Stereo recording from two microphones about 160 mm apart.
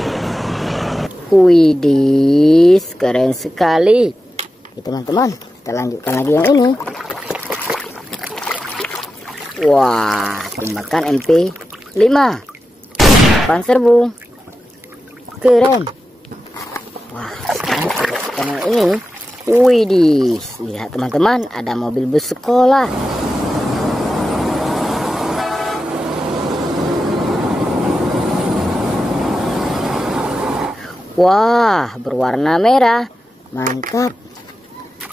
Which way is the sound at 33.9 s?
20° left (ahead or behind).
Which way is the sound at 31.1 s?
Centre (ahead or behind).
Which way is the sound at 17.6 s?
Centre (ahead or behind).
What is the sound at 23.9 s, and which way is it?
Vehicle, centre (ahead or behind).